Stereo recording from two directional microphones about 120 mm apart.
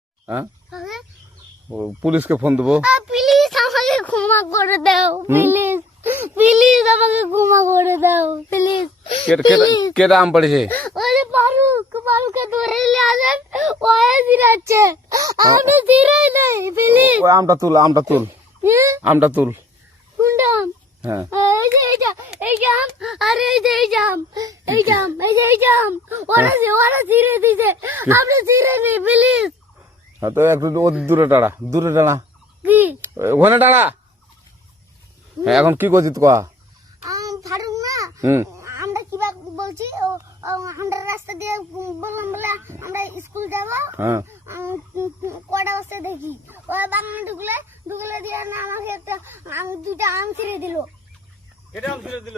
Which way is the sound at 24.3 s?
30° right (ahead or behind).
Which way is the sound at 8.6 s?
45° left (ahead or behind).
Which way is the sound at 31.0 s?
20° right (ahead or behind).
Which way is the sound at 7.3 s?
25° right (ahead or behind).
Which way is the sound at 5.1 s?
20° right (ahead or behind).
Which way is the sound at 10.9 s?
Centre (ahead or behind).